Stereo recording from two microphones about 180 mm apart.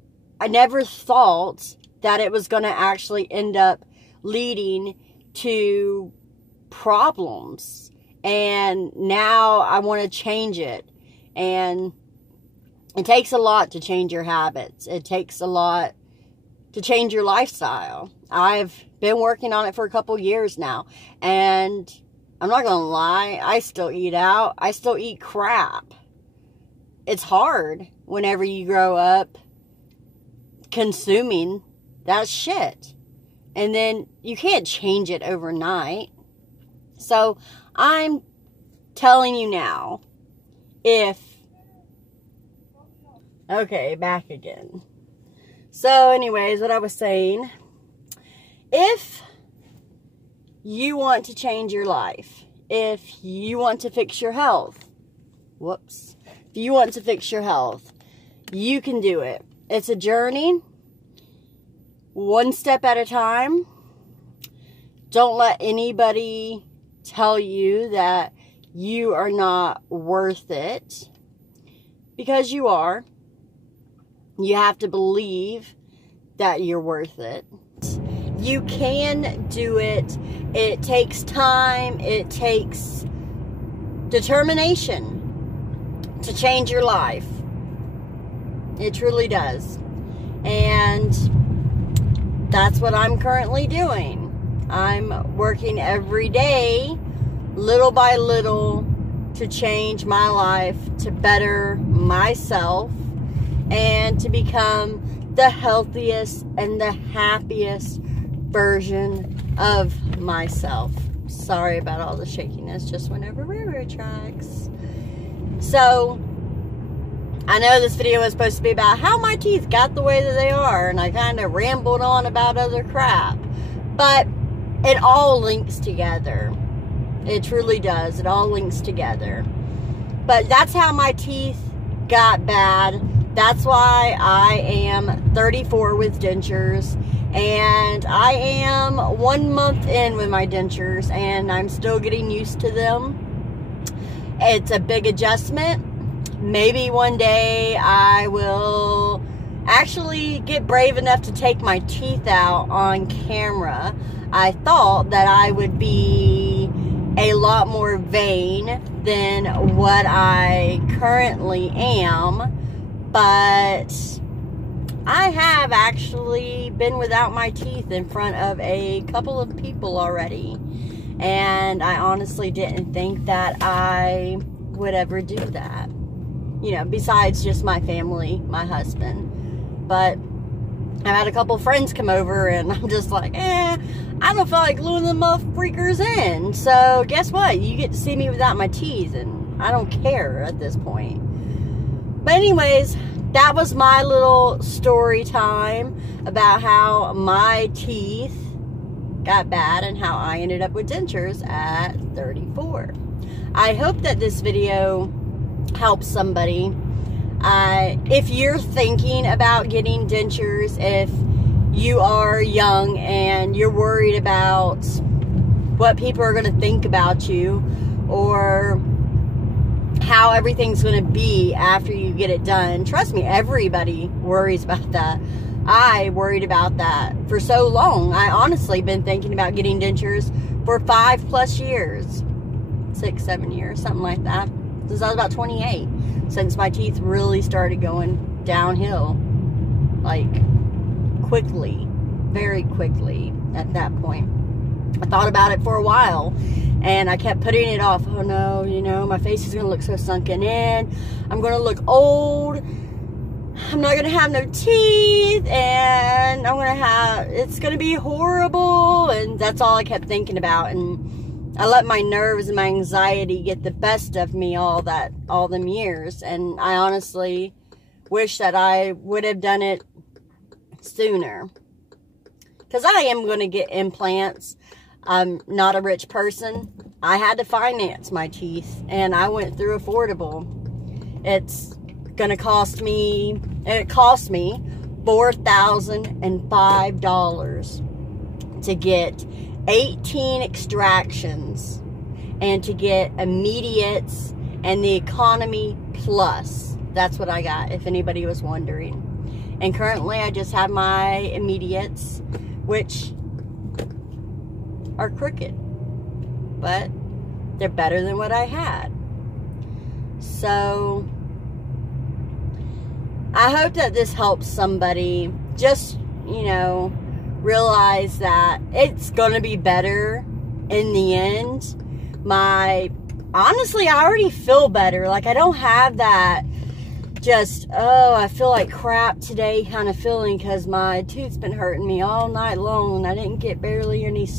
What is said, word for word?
I never thought that it was going to actually end up leading to problems. And now I want to change it. And it takes a lot to change your habits. It takes a lot to change your lifestyle. I've been working on it for a couple years now. And I'm not going to lie, I still eat out. I still eat crap. It's hard whenever you grow up consuming that shit. And then you can't change it overnight. So I'm telling you now, if... Okay, back again. So anyways, what I was saying, if you want to change your life, if you want to fix your health, whoops, if you want to fix your health, you can do it. It's a journey, one step at a time. Don't let anybody tell you that you are not worth it, because you are. You have to believe that you're worth it. You can do it. It takes time. It takes determination to change your life. It truly does. And that's what I'm currently doing. I'm working every day, little by little, to change my life, to better myself, and to become the healthiest and the happiest version of myself. Sorry about all the shakiness, just whenever railroad tracks. So, I know this video was supposed to be about how my teeth got the way that they are, and I kind of rambled on about other crap. But it all links together. It truly does. It all links together. But that's how my teeth got bad. That's why I am thirty-four with dentures, and I am one month in with my dentures, and I'm still getting used to them. It's a big adjustment. Maybe one day I will actually get brave enough to take my teeth out on camera. I thought that I would be a lot more vain than what I currently am. But I have actually been without my teeth in front of a couple of people already. And I honestly didn't think that I would ever do that. You know, besides just my family, my husband. But I've had a couple friends come over and I'm just like, eh, I don't feel like gluing them muff freakers in. So guess what? You get to see me without my teeth, and I don't care at this point. But anyways, that was my little story time about how my teeth got bad and how I ended up with dentures at thirty-four. I hope that this video helps somebody. Uh, if you're thinking about getting dentures, if you are young and you're worried about what people are going to think about you, or how everything's going to be after you get it done, trust me, everybody worries about that. I worried about that for so long. I honestly been thinking about getting dentures for five plus years. Six, seven years, something like that. Since I was about twenty-eight. Since my teeth really started going downhill. Like, quickly. Very quickly at that point. I thought about it for a while. And I kept putting it off. Oh no, you know, my face is going to look so sunken in. I'm going to look old. I'm not going to have no teeth. And I'm going to have, it's going to be horrible. And that's all I kept thinking about. And I let my nerves and my anxiety get the best of me all that, all them years. And I honestly wish that I would have done it sooner. Because I am going to get implants. I'm not a rich person. I had to finance my teeth. And I went through affordable. It's going to cost me, it cost me four thousand five dollars to get eighteen extractions and to get immediates and the economy plus. That's what I got, if anybody was wondering. And currently I just have my immediates, which are crooked, but they're better than what I had. So I hope that this helps somebody just, you know, realize that it's gonna be better in the end. My, honestly, I already feel better. Like, I don't have that just, oh, I feel like crap today kind of feeling, because my tooth's been hurting me all night long and I didn't get barely any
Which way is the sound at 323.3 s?
Centre (ahead or behind).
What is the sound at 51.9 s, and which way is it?
Speech, 20° right (ahead or behind).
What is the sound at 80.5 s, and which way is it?
Speech, centre (ahead or behind).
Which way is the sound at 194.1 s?
5° left (ahead or behind).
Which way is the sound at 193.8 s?
20° right (ahead or behind).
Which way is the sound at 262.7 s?
Centre (ahead or behind).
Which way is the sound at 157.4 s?
Centre (ahead or behind).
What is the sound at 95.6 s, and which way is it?
Speech, centre (ahead or behind).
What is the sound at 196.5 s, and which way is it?
Speech, centre (ahead or behind).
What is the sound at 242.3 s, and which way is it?
Speech, centre (ahead or behind).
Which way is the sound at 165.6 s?
Centre (ahead or behind).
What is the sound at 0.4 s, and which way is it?
A woman's voice, centre (ahead or behind).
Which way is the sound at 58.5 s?
Centre (ahead or behind).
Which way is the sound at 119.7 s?
Centre (ahead or behind).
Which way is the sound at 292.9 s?
Centre (ahead or behind).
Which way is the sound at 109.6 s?
Centre (ahead or behind).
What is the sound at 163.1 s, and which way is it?
Speech, centre (ahead or behind).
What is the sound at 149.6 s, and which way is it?
Speech, centre (ahead or behind).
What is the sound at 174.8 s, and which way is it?
Speech, centre (ahead or behind).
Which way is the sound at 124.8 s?
Centre (ahead or behind).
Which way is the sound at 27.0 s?
Centre (ahead or behind).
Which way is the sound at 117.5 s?
Centre (ahead or behind).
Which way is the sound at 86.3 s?
Centre (ahead or behind).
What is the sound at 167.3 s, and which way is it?
Speech, centre (ahead or behind).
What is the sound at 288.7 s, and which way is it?
Speech, centre (ahead or behind).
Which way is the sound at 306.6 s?
Centre (ahead or behind).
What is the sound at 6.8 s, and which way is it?
A woman's voice, 5° left (ahead or behind).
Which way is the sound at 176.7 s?
Centre (ahead or behind).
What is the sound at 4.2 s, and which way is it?
A woman's voice, centre (ahead or behind).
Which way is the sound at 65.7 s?
Centre (ahead or behind).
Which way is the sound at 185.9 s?
Centre (ahead or behind).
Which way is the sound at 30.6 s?
Centre (ahead or behind).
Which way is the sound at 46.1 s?
10° left (ahead or behind).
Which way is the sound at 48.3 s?
10° left (ahead or behind).